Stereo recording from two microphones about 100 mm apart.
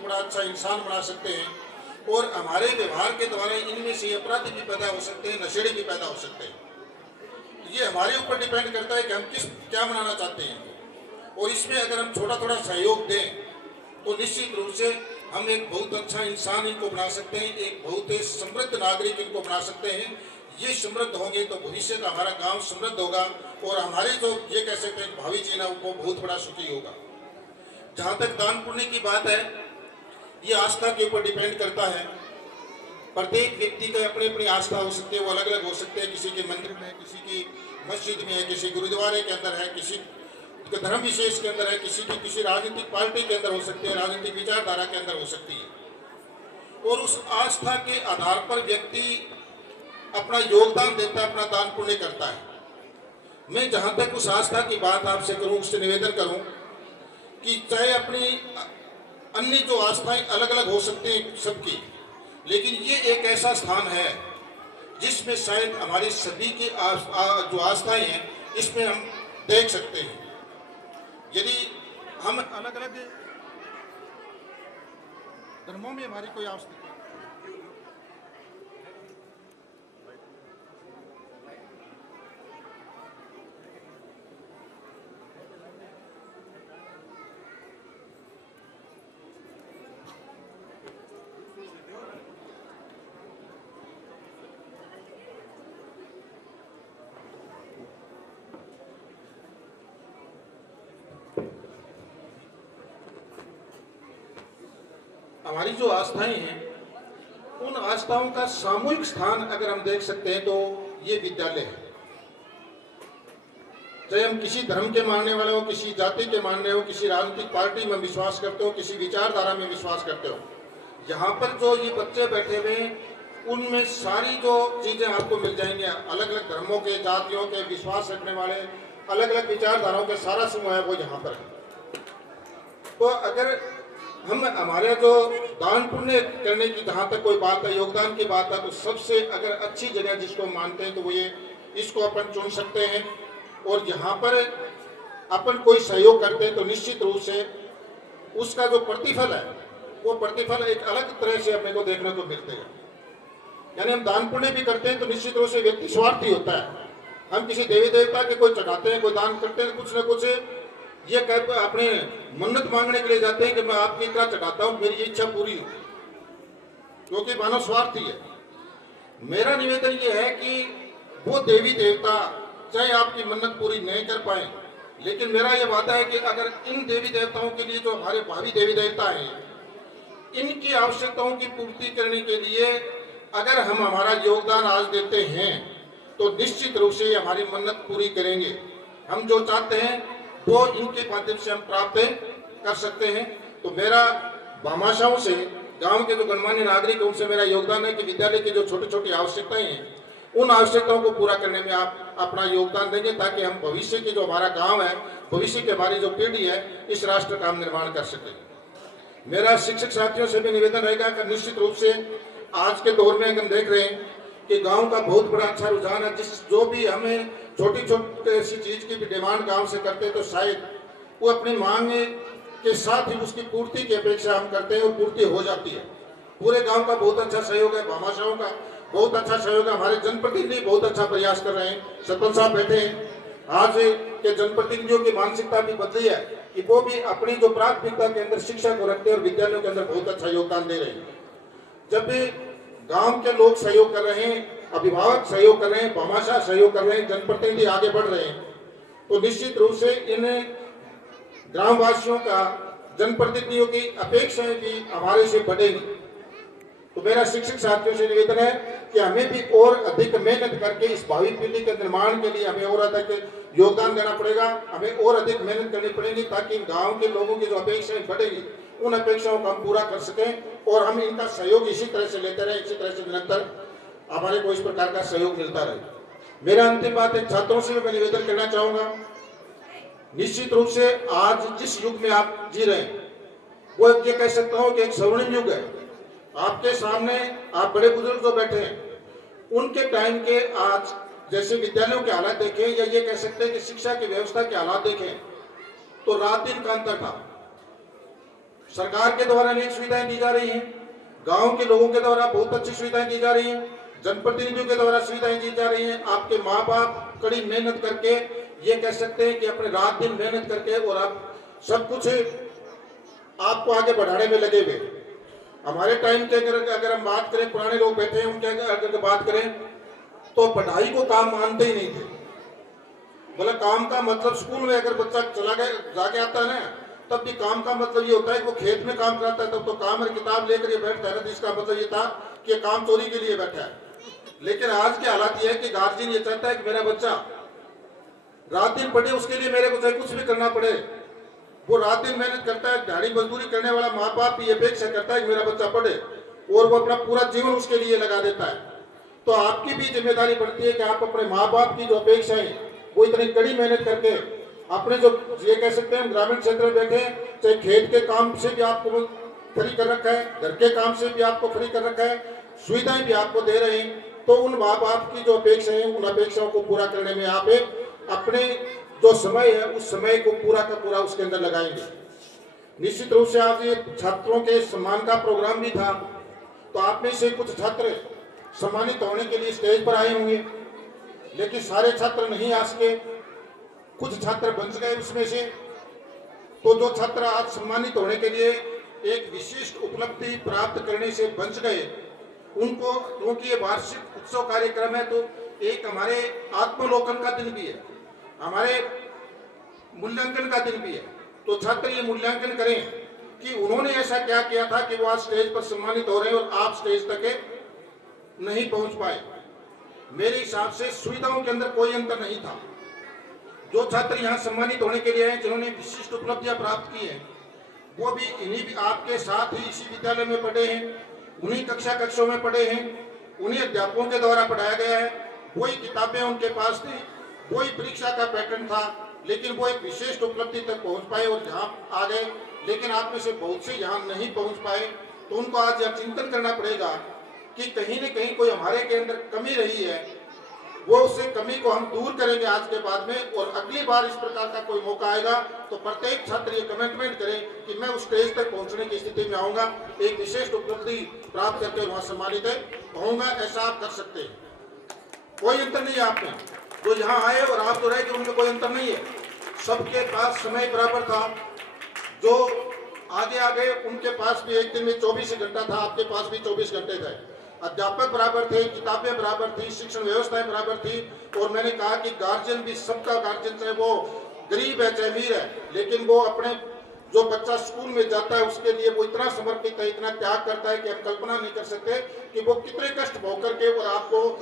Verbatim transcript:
बड़ा अच्छा इंसान बना सकते हैं और हमारे व्यवहार के द्वारा इनमें से अपराधी भी पैदा हो सकते हैं, नशेड़ी भी पैदा हो सकते हैं। ये हमारे ऊपर डिपेंड करता है कि हम किस क्या बनाना चाहते हैं, और इसमें अगर हम थोड़ा थोड़ा सहयोग दें तो निश्चित रूप से हम एक बहुत अच्छा इंसान इनको बना सकते हैं, एक बहुत समृद्ध नागरिक इनको बना सकते हैं। ये समृद्ध होंगे तो भविष्य का हमारा गांव समृद्ध होगा और हमारे जो ये कह सकते हैं भावी जीना वो बहुत बड़ा सुखी होगा। जहाँ तक दान पुण्य की बात है, ये आस्था के ऊपर डिपेंड करता है। प्रत्येक व्यक्ति का अपनी अपनी आस्था हो सकती है, वो अलग अलग हो सकते हैं। किसी के मंदिर में है, किसी की मस्जिद में है, किसी गुरुद्वारे के अंदर है, किसी धर्म विशेष के अंदर है, किसी की किसी राजनीतिक पार्टी के अंदर हो सकती है, राजनीतिक विचारधारा के अंदर हो सकती है। और उस आस्था के आधार पर व्यक्ति अपना योगदान देता है, अपना दान पुण्य करता है। मैं जहाँ तक उस आस्था की बात आपसे करूँ, उससे निवेदन करूँ कि चाहे अपनी अन्य जो आस्थाएं अलग अलग हो सकती हैं सबकी, लेकिन ये एक ऐसा स्थान है जिसमें शायद हमारी सभी की जो आस्थाएं हैं इसमें हम देख सकते हैं। यदि हम अलग अलग धर्मों में हमारी कोई आस्था, हमारी जो आस्थाएं हैं उन आस्थाओं का सामूहिक स्थान अगर हम देख सकते हैं तो ये विद्यालय है। चाहे हम किसी धर्म के मानने वाले हो, किसी जाति के मानने हो, किसी राजनीतिक पार्टी में विश्वास करते हो, किसी विचारधारा में विश्वास करते हो, यहाँ पर जो ये बच्चे बैठे हुए हैं उनमें सारी जो चीज़ें आपको मिल जाएंगे। अलग अलग धर्मों के, जातियों के, विश्वास रखने वाले, अलग अलग विचारधाराओं के सारा समूह है वो यहाँ पर है। तो अगर हम हमारे जो दान पुण्य करने की जहाँ तक कोई बात है, योगदान की बात है, तो सबसे अगर अच्छी जगह जिसको मानते हैं तो वो ये इसको अपन चुन सकते हैं। और यहाँ पर अपन कोई सहयोग करते हैं तो निश्चित रूप से उसका जो प्रतिफल है वो प्रतिफल एक अलग तरह से अपने को देखने को मिलते हैं। यानी हम दान पुण्य भी करते हैं तो निश्चित रूप से व्यक्ति स्वार्थी होता है। हम किसी देवी देवता के कोई चढ़ाते हैं, कोई दान करते हैं, कुछ न कुछ ये कह अपने मन्नत मांगने के लिए जाते हैं कि मैं आपकी इतना चढ़ाता हूँ, मेरी इच्छा पूरी हो, क्योंकि मानव स्वार्थी है। मेरा निवेदन ये है कि वो देवी देवता चाहे आपकी मन्नत पूरी नहीं कर पाए, लेकिन मेरा ये वादा है कि अगर इन देवी देवताओं के लिए जो हमारे भावी देवी देवता हैं, इनकी आवश्यकताओं की पूर्ति करने के लिए अगर हम हमारा योगदान आज देते हैं तो निश्चित रूप से हमारी मन्नत पूरी करेंगे। हम जो चाहते हैं वो इनके माध्यम से हम प्राप्त कर सकते हैं। तो मेरा भामाशाहों से, गांव के जो गणमान्य नागरिक उनसे मेरा योगदान है कि विद्यालय की जो छोटी छोटी आवश्यकताएं हैं उन आवश्यकताओं को पूरा करने में आप अपना योगदान देंगे, ताकि हम भविष्य के जो हमारा गांव है, भविष्य की हमारी जो पीढ़ी है, इस राष्ट्र का हम निर्माण कर सकें। मेरा शिक्षक साथियों से भी निवेदन रहेगा कि निश्चित रूप से आज के दौर में हम देख रहे हैं कि गांव का बहुत बड़ा अच्छा रुझान है। जिस जो भी हमें छोटी छोटी ऐसी चीज़ की भी डिमांड गांव से करते हैं तो शायद वो अपनी मांग के साथ ही उसकी पूर्ति की अपेक्षा हम करते हैं और पूर्ति हो जाती है। पूरे गांव का बहुत अच्छा सहयोग है, भामाशाहों का बहुत अच्छा सहयोग है, हमारे जनप्रतिनिधि बहुत अच्छा प्रयास कर रहे हैं। सरपंच साहब बैठे हैं, आज के जनप्रतिनिधियों की मानसिकता भी बदली है कि वो भी अपनी जो प्राथमिकता के अंदर शिक्षा को रखते हैं और विद्यालयों के अंदर बहुत अच्छा योगदान दे रहे हैं। जब भी गांव के लोग सहयोग कर रहे हैं, अभिभावक सहयोग कर रहे हैं, भामाशाह सहयोग कर रहे हैं, जनप्रतिनिधि आगे बढ़ रहे हैं, तो निश्चित रूप से इन ग्रामवासियों का जनप्रतिनिधियों की अपेक्षाएं भी हमारे से बढ़ेगी। तो मेरा शिक्षक साथियों से निवेदन है कि हमें भी और अधिक मेहनत करके इस भावी पीढ़ी के निर्माण के लिए हमें और अधिक योगदान देना पड़ेगा, हमें और अधिक मेहनत करनी पड़ेगी ताकि गांव के लोगों की जो अपेक्षाएं बढ़ेगी उन अपेक्षाओं को हम पूरा कर सकें और हम इनका सहयोग इसी तरह से लेते रहे, इसी तरह से निरंतर हमारे को इस प्रकार का सहयोग मिलता रहे। मेरा अंतिम बात है, छात्रों से मैं निवेदन करना चाहूँगा, निश्चित रूप से आज जिस युग में आप जी रहे हैं वो ये कह सकता हूँ कि एक स्वर्णिम युग है। आपके सामने आप बड़े बुजुर्ग जो बैठे हैं उनके टाइम के आज जैसे विद्यालयों के हालात देखें या ये कह सकते हैं कि शिक्षा की व्यवस्था के हालात देखें तो रात दिन का अंतर था। सरकार के द्वारा अनेक सुविधाएं दी जा रही हैं, गांव के लोगों के द्वारा बहुत अच्छी सुविधाएं दी जा रही हैं, जनप्रतिनिधियों के द्वारा सुविधाएं दी जा रही हैं। आपके माँ बाप कड़ी मेहनत करके ये कह सकते हैं कि अपने रात दिन मेहनत करके और आप सब कुछ आपको आगे बढ़ाने में लगे हुए। हमारे टाइम के अगर अगर हम बात करें, पुराने लोग बैठे हैं उनके अगर बात करें तो पढ़ाई को काम मानते ही नहीं थे। बोला काम का मतलब स्कूल में अगर बच्चा चला गया जाके आता है ना तब भी काम का मतलब ये होता है कि वो खेत में काम कराता है, तब तो काम और किताब लेकर ये बैठता है ना, तो इसका मतलब ये था कि ये काम चोरी के लिए बैठा है। लेकिन आज के हालात ये है कि गार्जियन ये चाहता है कि मेरा बच्चा रात दिन पढ़े, उसके लिए मेरे को चाहे कुछ भी करना पड़े, वो रात दिन मेहनत करता है। दिहाड़ी मजदूरी करने वाला माँ बाप ये अपेक्षा करता है कि मेरा बच्चा पढ़े और वो अपना पूरा जीवन उसके लिए लगा देता है। तो आपकी भी जिम्मेदारी बढ़ती है कि आप अपने माँ बाप की जो अपेक्षाएं वो इतनी कड़ी मेहनत करके अपने जो ये कह सकते हैं ग्रामीण क्षेत्र में बैठे, चाहे खेत के काम से भी आपको फ्री कर रखा है, घर के काम से भी आपको फ्री कर रखा है, सुविधाएं भी आपको दे रहे हैं, तो उन माँ बाप की जो अपेक्षाएं हैं उन अपेक्षाओं को पूरा करने में आप अपने जो समय है उस समय को पूरा का पूरा उसके अंदर लगाएंगे। निश्चित रूप से आज ये छात्रों के सम्मान का प्रोग्राम भी था, तो आप में से कुछ छात्र सम्मानित होने के लिए स्टेज पर आए होंगे, लेकिन सारे छात्र नहीं आ सके, कुछ छात्र बच गए उसमें से। तो जो छात्र आज सम्मानित होने के लिए एक विशिष्ट उपलब्धि प्राप्त करने से बच गए उनको, क्योंकि ये वार्षिक उत्सव कार्यक्रम है तो एक हमारे आत्मलोकन का दिन भी है, हमारे मूल्यांकन का दिन भी है। तो छात्र ये मूल्यांकन करें कि उन्होंने ऐसा क्या किया था कि वो आज स्टेज पर सम्मानित हो रहे हैं और आप स्टेज तक नहीं पहुंच पाए। मेरे हिसाब से सुविधाओं के अंदर कोई अंतर नहीं था। जो छात्र यहाँ सम्मानित होने के लिए हैं, जिन्होंने विशिष्ट उपलब्धियां प्राप्त की हैं, वो भी इन्हीं भी आपके साथ ही इसी विद्यालय में पढ़े हैं, उन्हीं कक्षा कक्षों में पढ़े हैं, उन्हीं अध्यापकों के द्वारा पढ़ाया गया है, वही किताबें उनके पास थी, वही परीक्षा का पैटर्न था, लेकिन वो एक विशिष्ट उपलब्धि तक पहुंच पाए और यहाँ आ गए। लेकिन आप में से बहुत से यहाँ नहीं पहुंच पाए, तो उनको आज यह चिंतन करना पड़ेगा कि कहीं न कहीं कोई हमारे के अंदर कमी रही है, वो उससे कमी को हम दूर करेंगे आज के बाद में। और अगली बार इस प्रकार का कोई मौका आएगा तो प्रत्येक छात्र ये कमिटमेंट करे कि मैं उस स्टेज तक पहुंचने की स्थिति में आऊँगा, एक विशिष्ट उपलब्धि प्राप्त करके वहाँ सम्मानित होऊंगा। ऐसा आप कर सकते हैं, कोई अंतर नहीं है आप में। जो यहाँ आए और आप जो रहे कि उनमें कोई अंतर नहीं है, सबके पास समय बराबर था। जो आगे आ गए उनके पास भी एक दिन में चौबीस घंटा था, आपके पास भी चौबीस घंटे थे। अध्यापक बराबर थे, किताबें बराबर थी, शिक्षण व्यवस्थाएं बराबर थी। और मैंने कहा कि गार्जियन भी, सबका गार्जियन चाहे वो गरीब है चाहे अमीर है, लेकिन वो अपने जो बच्चा स्कूल में जाता है उसके लिए वो इतना समर्पित है, इतना त्याग करता है कि हम कल्पना नहीं कर सकते कि वो कितने कष्ट भोग करके और आपको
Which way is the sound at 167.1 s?
30° left (ahead or behind).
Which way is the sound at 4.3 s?
30° left (ahead or behind).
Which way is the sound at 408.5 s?
25° left (ahead or behind).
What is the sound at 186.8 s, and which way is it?
A man's voice, 25° left (ahead or behind).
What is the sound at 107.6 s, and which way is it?
A man's voice, 30° left (ahead or behind).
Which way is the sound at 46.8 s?
25° left (ahead or behind).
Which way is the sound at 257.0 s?
30° left (ahead or behind).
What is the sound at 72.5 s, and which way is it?
Speech, 5° left (ahead or behind).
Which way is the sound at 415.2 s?
30° left (ahead or behind).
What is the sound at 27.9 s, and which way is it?
A man's voice, 25° left (ahead or behind).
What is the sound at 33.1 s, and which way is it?
A man's voice, 30° left (ahead or behind).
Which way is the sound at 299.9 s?
30° left (ahead or behind).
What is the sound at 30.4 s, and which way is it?
A man's voice, 25° left (ahead or behind).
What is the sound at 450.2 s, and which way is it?
A man's voice, 90° left.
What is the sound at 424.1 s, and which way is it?
A man's voice, 30° left (ahead or behind).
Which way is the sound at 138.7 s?
35° left (ahead or behind).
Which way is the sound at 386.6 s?
35° left (ahead or behind).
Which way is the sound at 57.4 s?
25° left (ahead or behind).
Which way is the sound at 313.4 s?
30° left (ahead or behind).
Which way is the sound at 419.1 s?
30° left (ahead or behind).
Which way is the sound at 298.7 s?
30° left (ahead or behind).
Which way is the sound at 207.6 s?
25° left (ahead or behind).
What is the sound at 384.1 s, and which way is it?
A man's voice, 30° left (ahead or behind).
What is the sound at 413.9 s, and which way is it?
A man's voice, 30° left (ahead or behind).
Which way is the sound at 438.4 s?
30° left (ahead or behind).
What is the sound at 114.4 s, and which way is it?
A man's voice, 25° left (ahead or behind).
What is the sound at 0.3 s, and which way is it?
A man's voice, 25° left (ahead or behind).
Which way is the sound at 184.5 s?
25° left (ahead or behind).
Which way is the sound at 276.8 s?
30° left (ahead or behind).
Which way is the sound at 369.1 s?
30° left (ahead or behind).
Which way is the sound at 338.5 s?
25° left (ahead or behind).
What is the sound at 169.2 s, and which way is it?
A man's voice, 30° left (ahead or behind).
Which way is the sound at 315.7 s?
30° left (ahead or behind).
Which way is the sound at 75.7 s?
5° left (ahead or behind).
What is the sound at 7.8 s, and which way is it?
A man's voice, 30° left (ahead or behind).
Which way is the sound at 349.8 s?
30° left (ahead or behind).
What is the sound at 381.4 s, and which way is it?
A man's voice, 30° left (ahead or behind).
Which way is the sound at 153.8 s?
30° left (ahead or behind).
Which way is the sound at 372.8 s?
30° left (ahead or behind).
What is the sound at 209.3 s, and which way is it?
A man's voice, 25° left (ahead or behind).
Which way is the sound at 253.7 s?
25° left (ahead or behind).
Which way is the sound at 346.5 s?
30° left (ahead or behind).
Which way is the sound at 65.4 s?
30° left (ahead or behind).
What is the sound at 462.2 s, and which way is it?
A man's voice, 30° left (ahead or behind).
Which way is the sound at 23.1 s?
25° left (ahead or behind).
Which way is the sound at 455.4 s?
30° left (ahead or behind).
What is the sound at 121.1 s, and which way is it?
A man's voice, 25° left (ahead or behind).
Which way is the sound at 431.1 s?
30° left (ahead or behind).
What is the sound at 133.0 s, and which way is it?
A man's voice, 30° left (ahead or behind).